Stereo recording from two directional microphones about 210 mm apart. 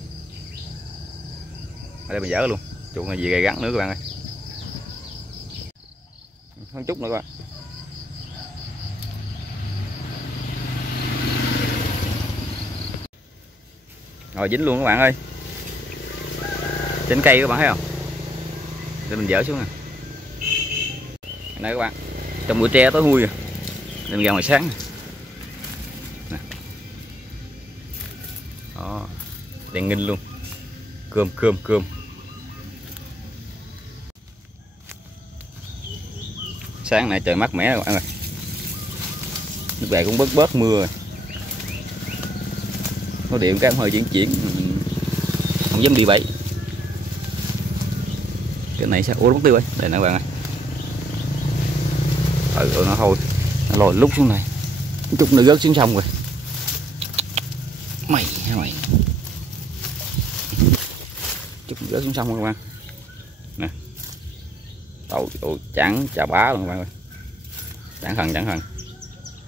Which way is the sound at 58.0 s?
35° right (ahead or behind).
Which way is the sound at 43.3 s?
15° right (ahead or behind).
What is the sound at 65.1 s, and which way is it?
Speech, 10° right (ahead or behind).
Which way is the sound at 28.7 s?
Centre (ahead or behind).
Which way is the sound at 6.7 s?
15° right (ahead or behind).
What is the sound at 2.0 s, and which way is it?
Speech, 5° right (ahead or behind).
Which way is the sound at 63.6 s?
10° right (ahead or behind).